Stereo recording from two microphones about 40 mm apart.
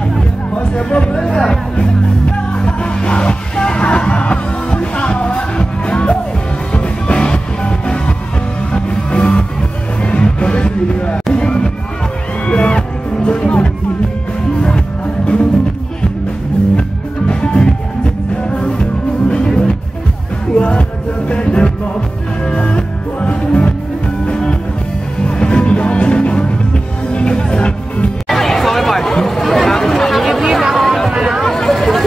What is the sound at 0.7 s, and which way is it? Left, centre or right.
Music, left.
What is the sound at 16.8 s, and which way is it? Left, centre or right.
Music, left.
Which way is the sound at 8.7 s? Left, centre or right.
Left.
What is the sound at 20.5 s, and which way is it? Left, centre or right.
Music, left.